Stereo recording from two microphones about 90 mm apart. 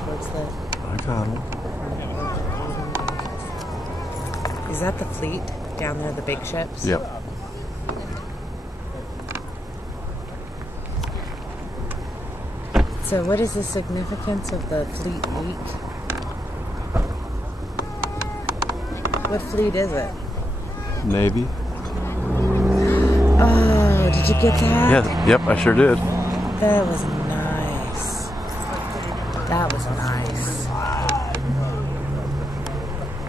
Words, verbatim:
What's that? I got him. Is that the fleet down there, the big ships? Yep. So what is the significance of the Fleet Week? What fleet is it? Navy. Oh, did you get that? Yeah, yep, I sure did. That was nice. That was nice.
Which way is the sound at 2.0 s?
30° left (ahead or behind).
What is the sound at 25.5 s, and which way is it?
Speech, 15° left (ahead or behind).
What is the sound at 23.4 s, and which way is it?
Speech, 15° left (ahead or behind).